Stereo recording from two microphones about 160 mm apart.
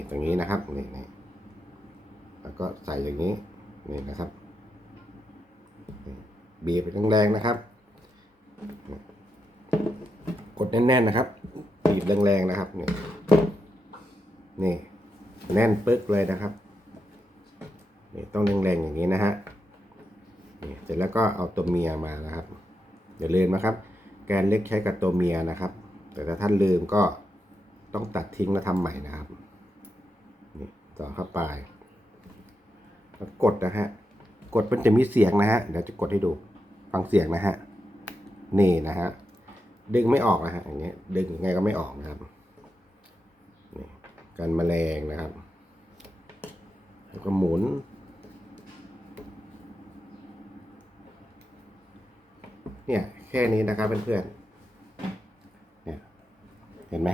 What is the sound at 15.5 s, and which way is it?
Speech, 15° right (ahead or behind).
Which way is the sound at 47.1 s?
10° right (ahead or behind).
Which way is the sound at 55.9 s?
5° right (ahead or behind).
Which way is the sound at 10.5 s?
30° right (ahead or behind).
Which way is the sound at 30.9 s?
15° right (ahead or behind).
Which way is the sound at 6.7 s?
25° right (ahead or behind).